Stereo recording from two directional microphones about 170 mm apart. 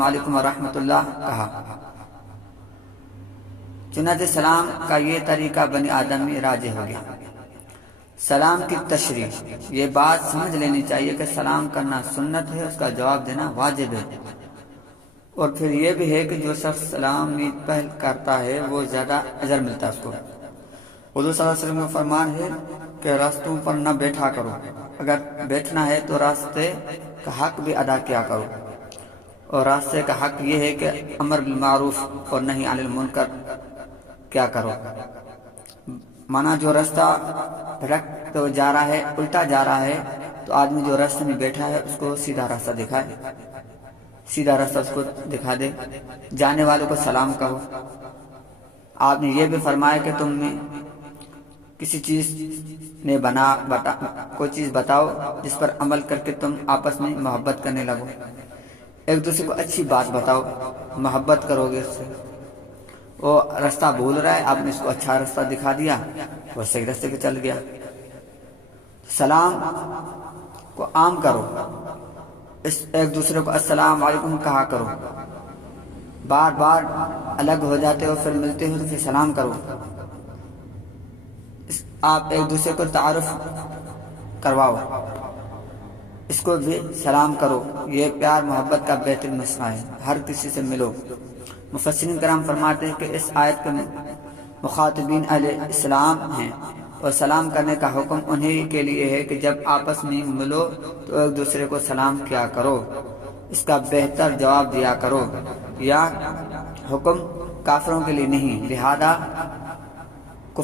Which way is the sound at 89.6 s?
20° left (ahead or behind).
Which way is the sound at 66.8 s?
15° left (ahead or behind).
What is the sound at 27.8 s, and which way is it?
A man's voice, 15° left (ahead or behind).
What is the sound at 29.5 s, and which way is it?
A man's voice, 15° left (ahead or behind).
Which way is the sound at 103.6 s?
15° left (ahead or behind).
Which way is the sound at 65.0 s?
15° left (ahead or behind).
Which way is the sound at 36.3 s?
20° left (ahead or behind).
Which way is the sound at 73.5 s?
15° left (ahead or behind).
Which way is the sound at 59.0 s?
15° left (ahead or behind).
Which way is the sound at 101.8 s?
15° left (ahead or behind).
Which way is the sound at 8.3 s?
15° left (ahead or behind).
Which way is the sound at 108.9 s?
15° left (ahead or behind).